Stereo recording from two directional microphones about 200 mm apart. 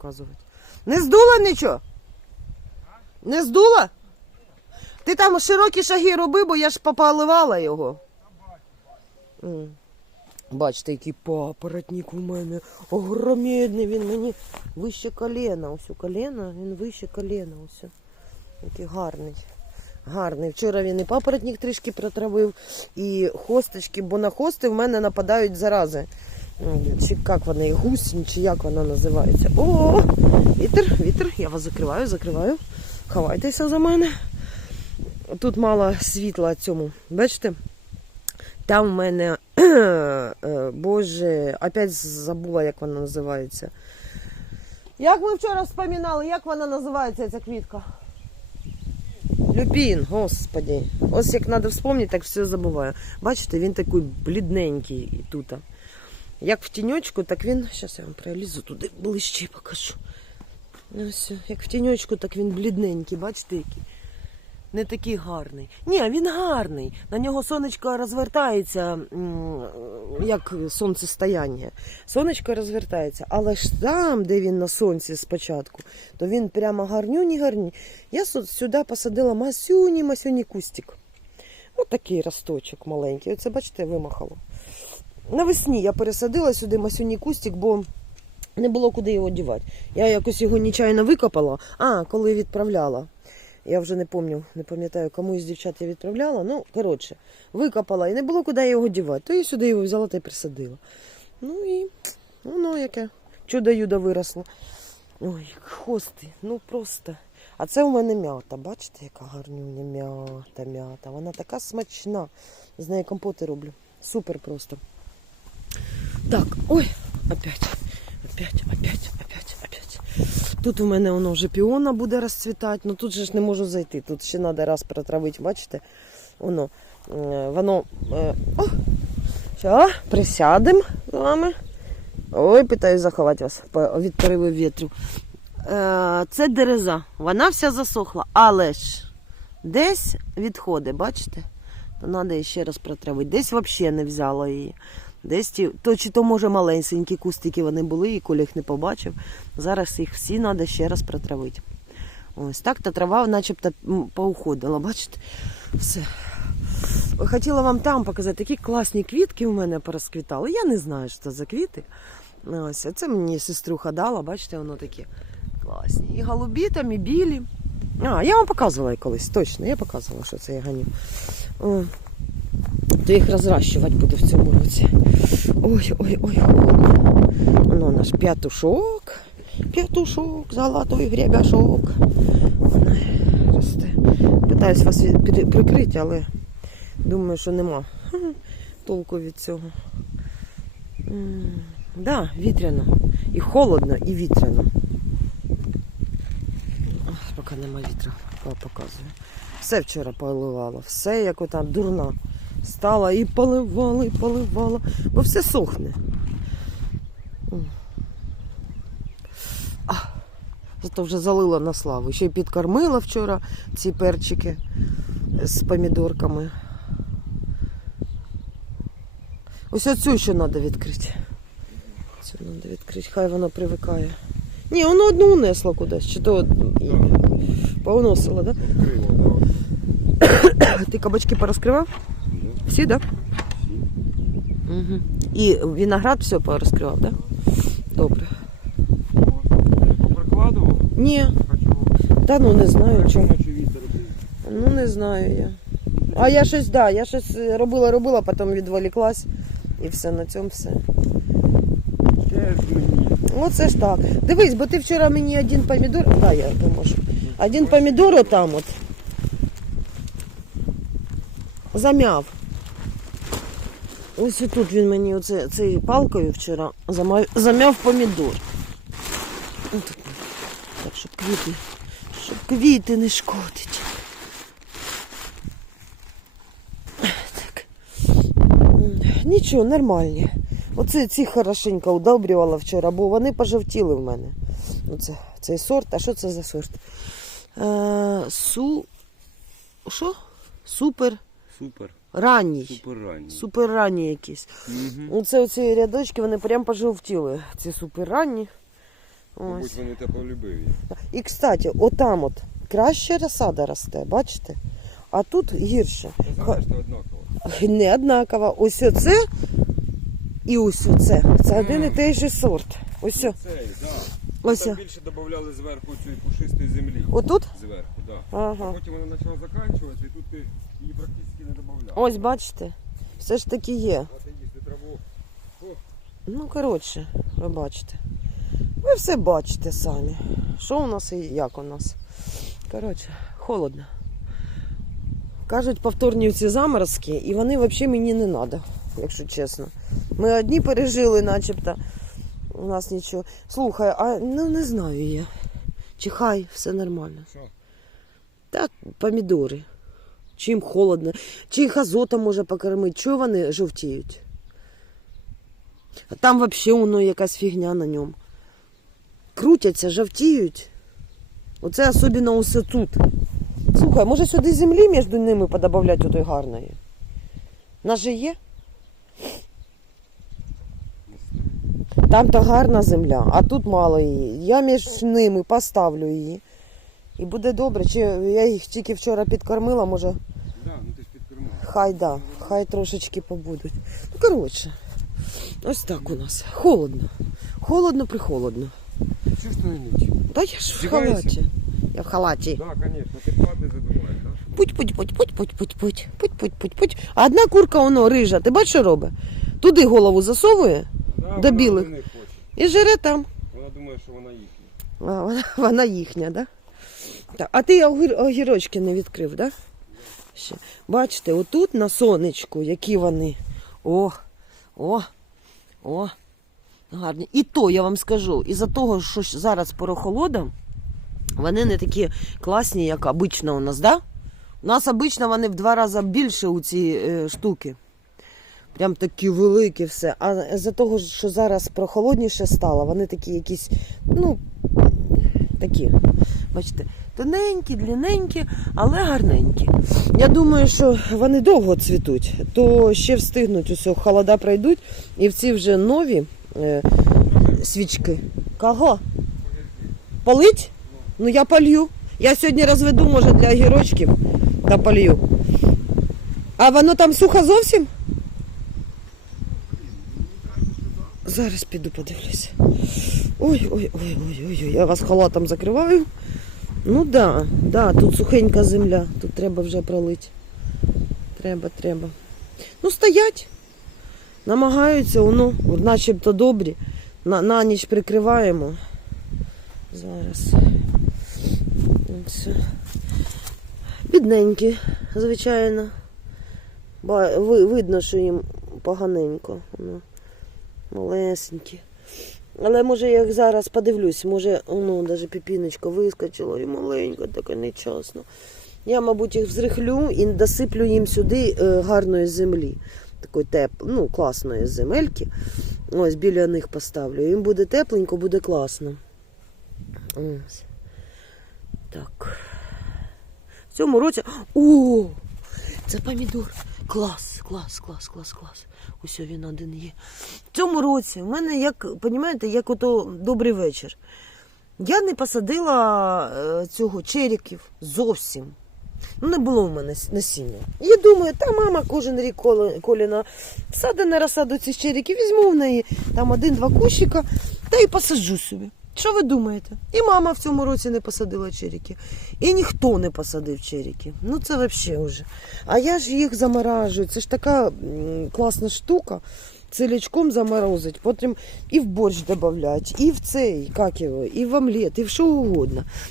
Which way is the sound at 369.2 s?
10° right (ahead or behind).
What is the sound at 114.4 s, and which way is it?
Speech, 30° right (ahead or behind).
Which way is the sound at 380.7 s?
60° left (ahead or behind).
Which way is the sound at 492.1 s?
35° right (ahead or behind).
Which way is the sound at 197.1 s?
25° right (ahead or behind).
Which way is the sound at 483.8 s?
25° right (ahead or behind).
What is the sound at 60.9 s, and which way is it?
Speech, 25° right (ahead or behind).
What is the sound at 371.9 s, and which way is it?
Speech, 25° right (ahead or behind).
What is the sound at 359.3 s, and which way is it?
Speech, 20° right (ahead or behind).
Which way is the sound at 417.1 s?
20° right (ahead or behind).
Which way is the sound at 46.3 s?
10° right (ahead or behind).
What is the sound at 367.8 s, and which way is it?
Speech, 5° right (ahead or behind).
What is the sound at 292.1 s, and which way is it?
Speech, 20° right (ahead or behind).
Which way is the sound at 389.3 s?
20° right (ahead or behind).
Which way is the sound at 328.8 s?
15° right (ahead or behind).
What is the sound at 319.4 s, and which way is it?
Speech, 60° left (ahead or behind).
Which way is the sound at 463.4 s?
35° right (ahead or behind).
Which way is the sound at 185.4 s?
25° right (ahead or behind).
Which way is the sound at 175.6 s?
40° right (ahead or behind).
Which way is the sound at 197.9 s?
20° right (ahead or behind).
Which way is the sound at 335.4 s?
15° right (ahead or behind).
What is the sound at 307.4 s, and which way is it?
Speech, 25° right (ahead or behind).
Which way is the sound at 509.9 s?
40° right (ahead or behind).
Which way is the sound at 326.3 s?
10° right (ahead or behind).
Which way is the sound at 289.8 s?
25° right (ahead or behind).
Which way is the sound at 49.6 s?
5° right (ahead or behind).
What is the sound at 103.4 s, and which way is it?
Speech, 5° right (ahead or behind).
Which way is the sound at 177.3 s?
15° right (ahead or behind).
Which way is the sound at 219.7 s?
20° right (ahead or behind).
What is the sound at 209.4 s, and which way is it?
Throat clearing, 20° right (ahead or behind).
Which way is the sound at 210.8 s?
25° right (ahead or behind).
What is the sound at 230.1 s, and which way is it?
Speech, 25° right (ahead or behind).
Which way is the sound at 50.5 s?
20° left (ahead or behind).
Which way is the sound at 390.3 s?
30° right (ahead or behind).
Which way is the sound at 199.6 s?
15° right (ahead or behind).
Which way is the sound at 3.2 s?
20° right (ahead or behind).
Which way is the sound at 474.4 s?
30° right (ahead or behind).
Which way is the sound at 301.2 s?
15° right (ahead or behind).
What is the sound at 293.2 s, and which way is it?
Speech, 20° right (ahead or behind).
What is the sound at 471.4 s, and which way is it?
Speech, 25° right (ahead or behind).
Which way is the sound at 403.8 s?
50° right (ahead or behind).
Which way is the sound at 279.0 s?
25° right (ahead or behind).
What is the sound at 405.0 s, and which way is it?
Speech, 20° right (ahead or behind).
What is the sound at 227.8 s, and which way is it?
Speech, 30° right (ahead or behind).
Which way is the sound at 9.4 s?
25° right (ahead or behind).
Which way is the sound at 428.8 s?
20° right (ahead or behind).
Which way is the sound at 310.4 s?
15° right (ahead or behind).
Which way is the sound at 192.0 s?
10° right (ahead or behind).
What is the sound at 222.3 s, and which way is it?
Speech, 25° right (ahead or behind).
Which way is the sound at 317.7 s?
65° left (ahead or behind).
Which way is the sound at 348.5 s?
25° right (ahead or behind).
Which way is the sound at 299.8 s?
65° right (ahead or behind).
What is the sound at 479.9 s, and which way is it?
Speech, 30° right (ahead or behind).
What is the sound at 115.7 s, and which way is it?
Horse, 35° right (ahead or behind).